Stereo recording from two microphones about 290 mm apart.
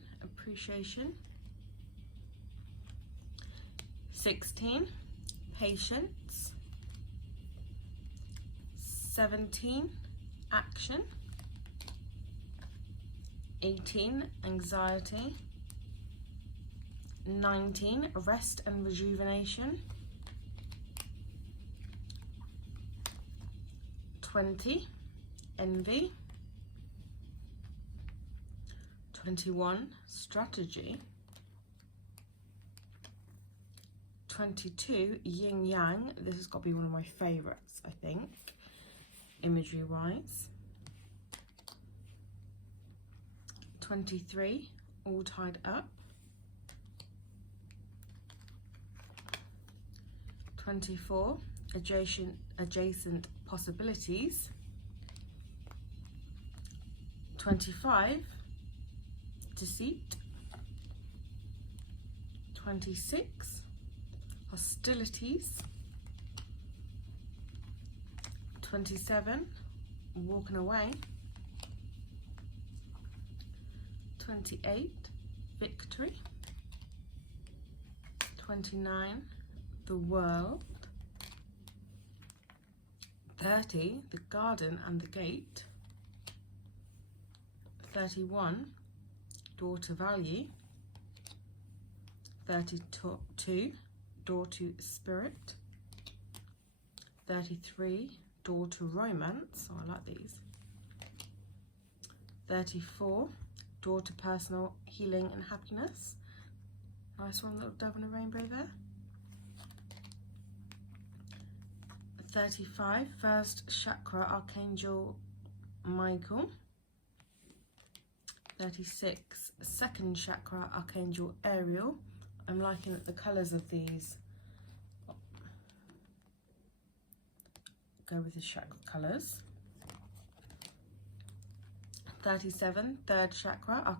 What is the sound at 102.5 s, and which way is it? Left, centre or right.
Speech, centre.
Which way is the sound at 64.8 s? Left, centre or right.
Centre.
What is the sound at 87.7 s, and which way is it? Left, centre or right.
Speech, centre.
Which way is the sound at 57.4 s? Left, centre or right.
Centre.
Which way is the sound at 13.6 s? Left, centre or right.
Centre.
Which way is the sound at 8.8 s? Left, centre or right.
Centre.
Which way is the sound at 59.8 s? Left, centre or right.
Centre.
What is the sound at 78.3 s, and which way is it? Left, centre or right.
Speech, centre.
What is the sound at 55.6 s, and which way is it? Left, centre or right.
Music, centre.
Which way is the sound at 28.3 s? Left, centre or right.
Centre.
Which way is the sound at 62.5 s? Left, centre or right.
Centre.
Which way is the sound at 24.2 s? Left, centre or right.
Centre.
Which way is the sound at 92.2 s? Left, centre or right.
Centre.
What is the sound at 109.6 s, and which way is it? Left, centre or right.
Computer keyboard, centre.